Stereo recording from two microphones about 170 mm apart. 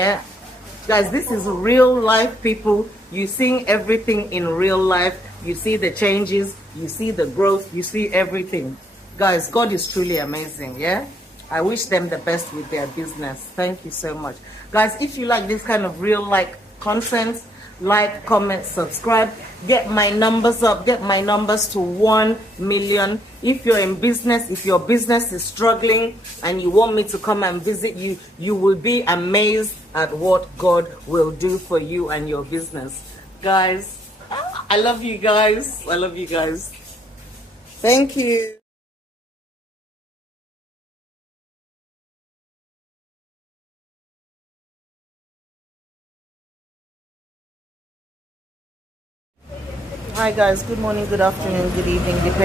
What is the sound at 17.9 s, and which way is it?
A man's voice, 15° left (ahead or behind).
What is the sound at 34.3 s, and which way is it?
Telephone, 25° left (ahead or behind).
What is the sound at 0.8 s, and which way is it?
Speech, 15° left (ahead or behind).